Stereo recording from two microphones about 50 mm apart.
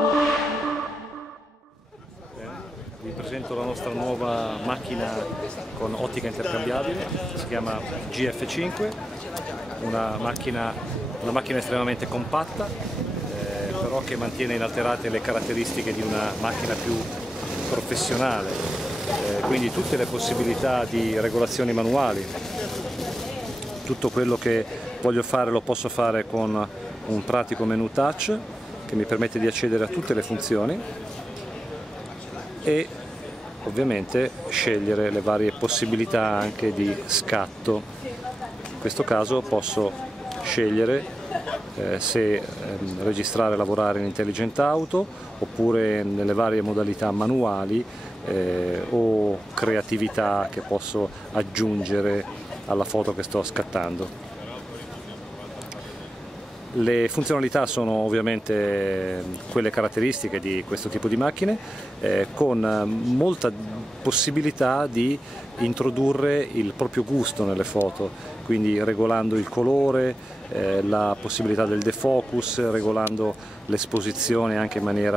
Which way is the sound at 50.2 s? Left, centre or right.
Centre.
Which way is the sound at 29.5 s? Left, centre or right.
Centre.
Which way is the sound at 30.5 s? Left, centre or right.
Centre.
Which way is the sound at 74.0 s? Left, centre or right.
Centre.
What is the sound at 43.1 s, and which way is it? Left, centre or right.
Speech, centre.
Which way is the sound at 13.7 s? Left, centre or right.
Centre.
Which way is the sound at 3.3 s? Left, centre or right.
Centre.